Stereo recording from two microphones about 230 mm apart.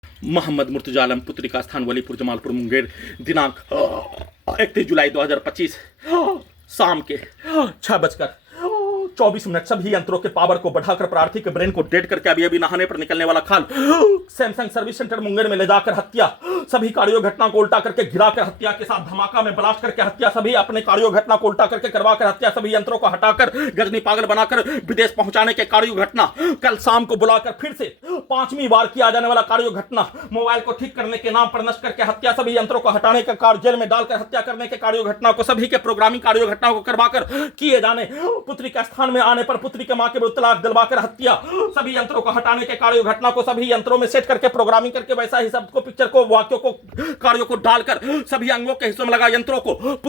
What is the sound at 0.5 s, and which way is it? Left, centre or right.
A man's voice, left.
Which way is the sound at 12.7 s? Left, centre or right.
Centre.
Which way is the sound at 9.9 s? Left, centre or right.
Centre.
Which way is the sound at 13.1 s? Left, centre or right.
Centre.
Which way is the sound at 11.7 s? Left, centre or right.
Centre.